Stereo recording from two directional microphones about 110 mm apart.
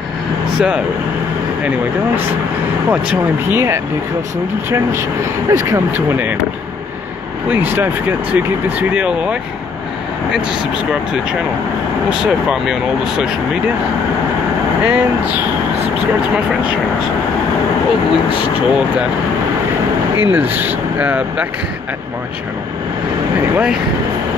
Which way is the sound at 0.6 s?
10° right (ahead or behind).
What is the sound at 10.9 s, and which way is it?
Speech, 10° right (ahead or behind).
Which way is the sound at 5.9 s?
15° right (ahead or behind).